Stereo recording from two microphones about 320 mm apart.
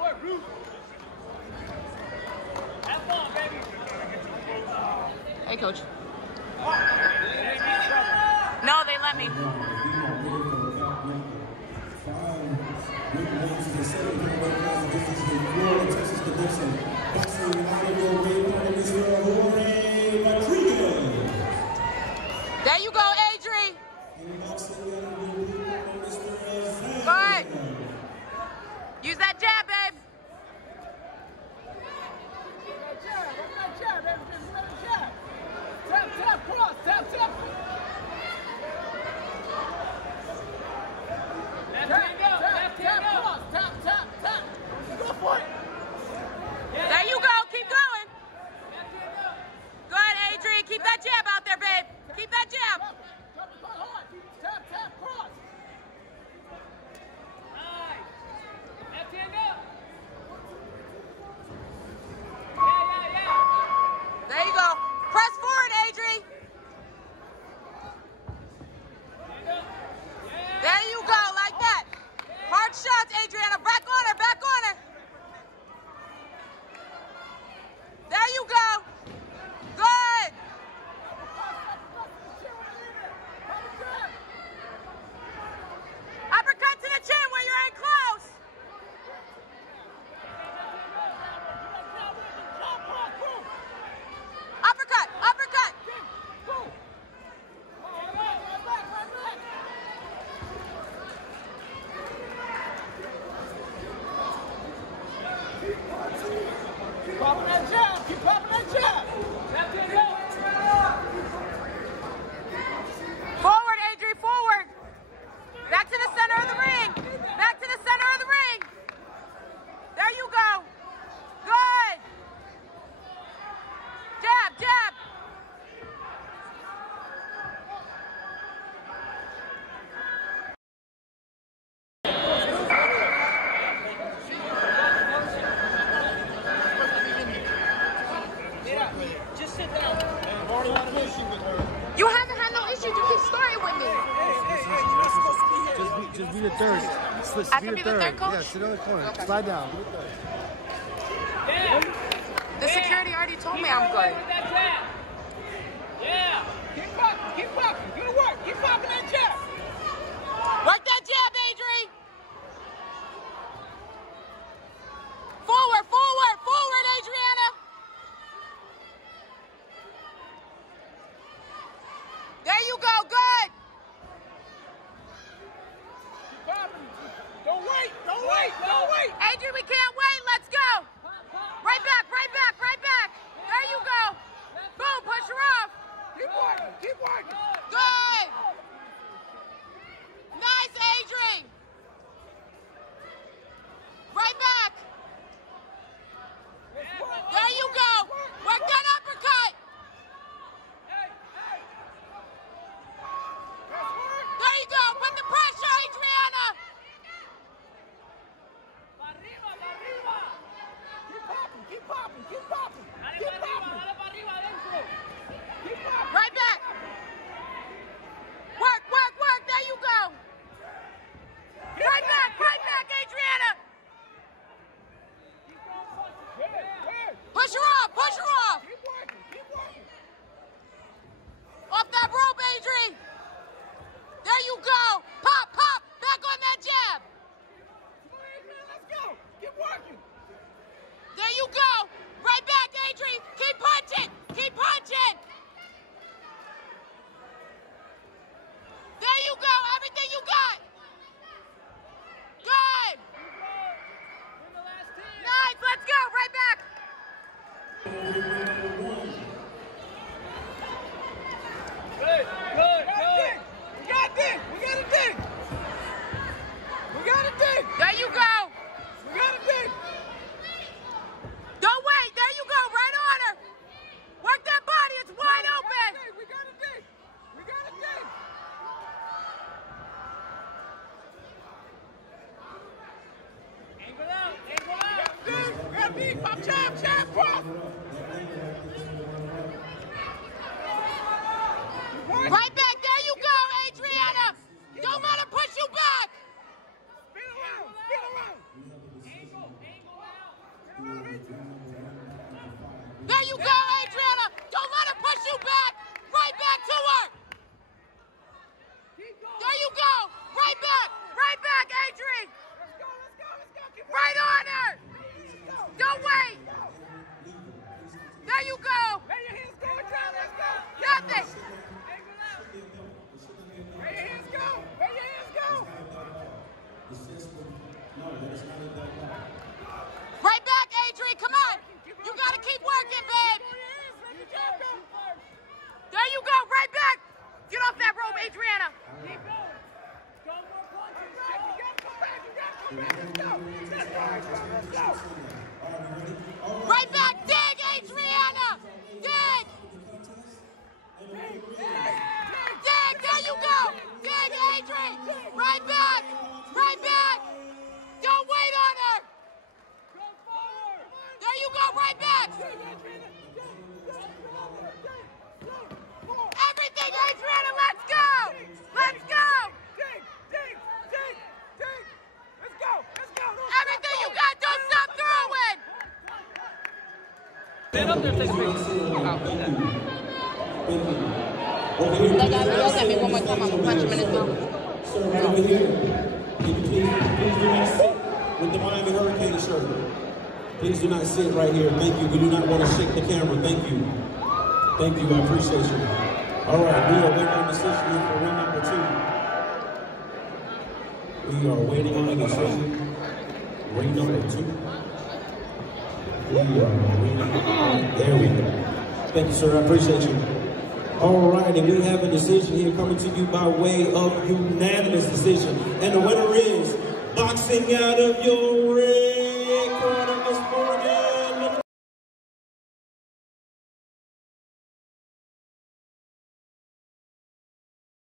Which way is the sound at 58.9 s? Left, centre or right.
Left.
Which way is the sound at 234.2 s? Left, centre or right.
Centre.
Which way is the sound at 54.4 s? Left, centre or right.
Centre.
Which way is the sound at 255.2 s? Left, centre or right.
Centre.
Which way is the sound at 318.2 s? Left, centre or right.
Centre.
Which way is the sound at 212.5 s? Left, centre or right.
Centre.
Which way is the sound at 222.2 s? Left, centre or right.
Centre.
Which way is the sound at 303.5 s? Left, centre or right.
Centre.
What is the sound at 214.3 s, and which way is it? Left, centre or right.
Chatter, left.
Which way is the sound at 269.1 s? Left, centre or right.
Left.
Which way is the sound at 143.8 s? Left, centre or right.
Left.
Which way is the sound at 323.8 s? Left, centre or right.
Left.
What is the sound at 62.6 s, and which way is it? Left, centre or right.
Run, left.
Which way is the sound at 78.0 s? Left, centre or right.
Centre.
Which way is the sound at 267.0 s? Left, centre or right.
Left.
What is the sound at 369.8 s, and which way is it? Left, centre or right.
Crowd, left.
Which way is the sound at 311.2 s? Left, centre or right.
Centre.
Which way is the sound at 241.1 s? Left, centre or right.
Centre.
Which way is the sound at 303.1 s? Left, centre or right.
Centre.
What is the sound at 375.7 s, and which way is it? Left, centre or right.
Music, left.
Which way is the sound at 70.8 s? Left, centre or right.
Left.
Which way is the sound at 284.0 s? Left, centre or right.
Left.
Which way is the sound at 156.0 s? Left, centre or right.
Left.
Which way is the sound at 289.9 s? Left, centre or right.
Left.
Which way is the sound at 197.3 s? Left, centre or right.
Centre.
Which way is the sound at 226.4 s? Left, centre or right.
Left.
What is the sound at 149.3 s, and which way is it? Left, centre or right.
Speech, centre.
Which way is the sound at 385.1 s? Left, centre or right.
Centre.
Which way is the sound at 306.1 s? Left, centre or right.
Centre.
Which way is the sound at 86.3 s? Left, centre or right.
Centre.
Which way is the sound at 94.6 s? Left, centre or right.
Centre.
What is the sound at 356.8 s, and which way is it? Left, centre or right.
Music, centre.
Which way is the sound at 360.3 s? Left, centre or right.
Left.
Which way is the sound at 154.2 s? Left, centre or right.
Left.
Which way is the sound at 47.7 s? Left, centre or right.
Centre.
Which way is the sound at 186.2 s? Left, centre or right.
Left.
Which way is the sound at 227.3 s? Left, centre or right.
Centre.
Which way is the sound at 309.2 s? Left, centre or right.
Centre.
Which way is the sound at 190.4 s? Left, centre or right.
Centre.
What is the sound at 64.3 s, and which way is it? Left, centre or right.
Music, centre.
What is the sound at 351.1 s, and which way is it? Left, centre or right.
Run, left.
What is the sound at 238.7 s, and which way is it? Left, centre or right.
Chatter, left.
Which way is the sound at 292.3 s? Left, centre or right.
Centre.